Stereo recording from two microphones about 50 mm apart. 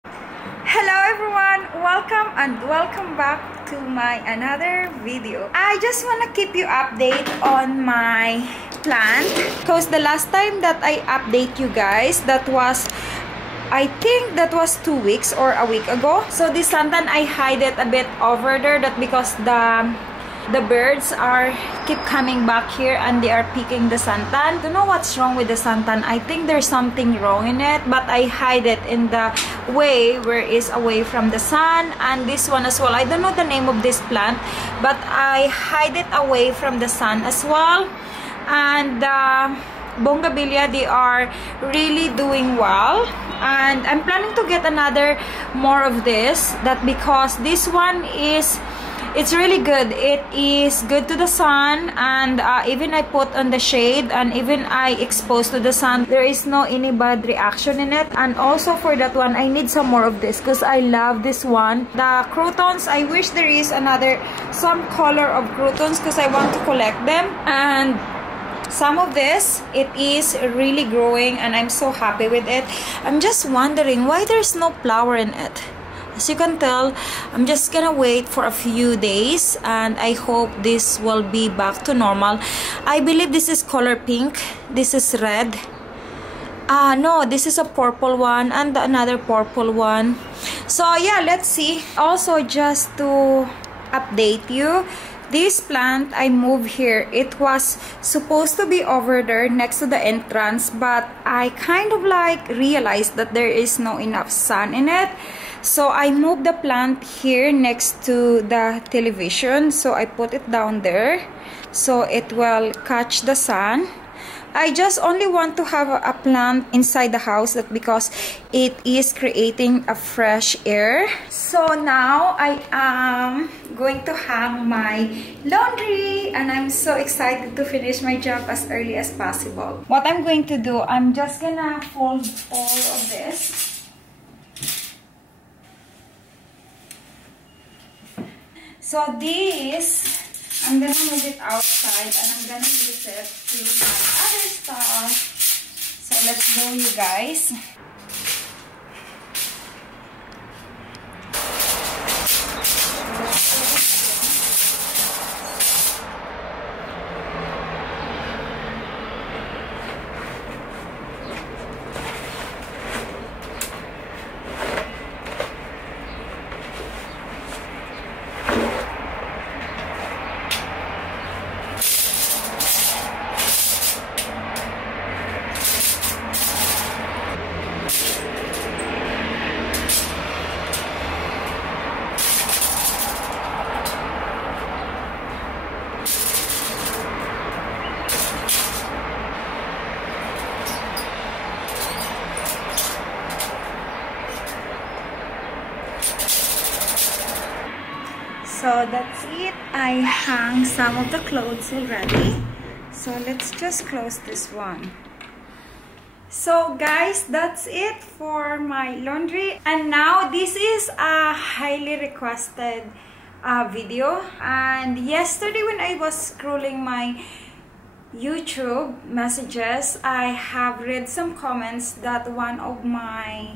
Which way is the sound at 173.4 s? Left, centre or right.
Centre.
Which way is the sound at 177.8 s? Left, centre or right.
Centre.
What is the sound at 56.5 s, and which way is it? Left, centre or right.
A woman's voice, left.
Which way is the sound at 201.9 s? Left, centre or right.
Centre.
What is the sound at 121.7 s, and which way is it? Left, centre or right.
A woman's voice, centre.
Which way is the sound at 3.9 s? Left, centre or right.
Centre.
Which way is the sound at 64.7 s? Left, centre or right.
Left.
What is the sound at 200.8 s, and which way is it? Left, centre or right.
A woman's voice, left.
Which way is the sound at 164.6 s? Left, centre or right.
Centre.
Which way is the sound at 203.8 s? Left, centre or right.
Centre.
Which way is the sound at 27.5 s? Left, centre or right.
Centre.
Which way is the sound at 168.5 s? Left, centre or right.
Centre.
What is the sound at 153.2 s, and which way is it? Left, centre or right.
Hiss, centre.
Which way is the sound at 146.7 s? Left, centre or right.
Centre.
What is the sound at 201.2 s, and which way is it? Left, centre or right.
Speech, left.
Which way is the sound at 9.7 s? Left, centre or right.
Centre.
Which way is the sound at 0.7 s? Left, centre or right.
Centre.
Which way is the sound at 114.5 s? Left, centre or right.
Centre.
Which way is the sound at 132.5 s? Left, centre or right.
Centre.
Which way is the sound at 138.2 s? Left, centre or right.
Centre.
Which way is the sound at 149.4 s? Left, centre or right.
Centre.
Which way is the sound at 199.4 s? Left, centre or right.
Centre.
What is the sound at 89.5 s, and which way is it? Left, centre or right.
A woman's voice, centre.